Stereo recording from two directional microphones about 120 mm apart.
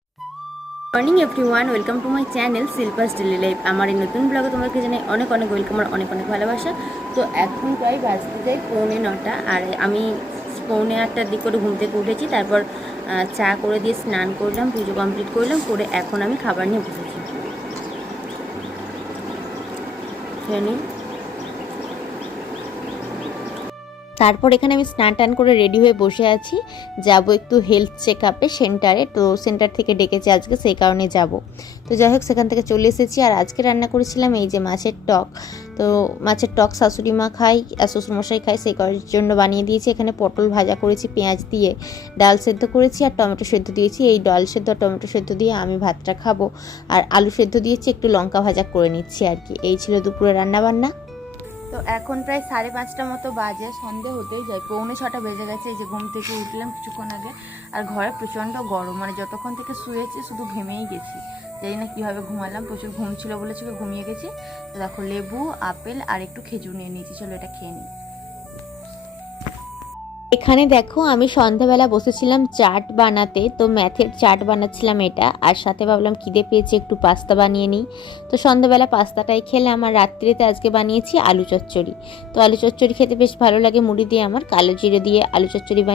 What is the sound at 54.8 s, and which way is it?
Speech, 20° right (ahead or behind).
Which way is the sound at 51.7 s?
15° right (ahead or behind).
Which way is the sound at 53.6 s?
35° right (ahead or behind).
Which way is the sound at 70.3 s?
50° left (ahead or behind).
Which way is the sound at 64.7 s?
Centre (ahead or behind).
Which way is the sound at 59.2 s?
15° right (ahead or behind).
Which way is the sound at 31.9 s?
20° left (ahead or behind).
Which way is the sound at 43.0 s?
30° left (ahead or behind).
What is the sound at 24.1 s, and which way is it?
A woman's voice, 50° left (ahead or behind).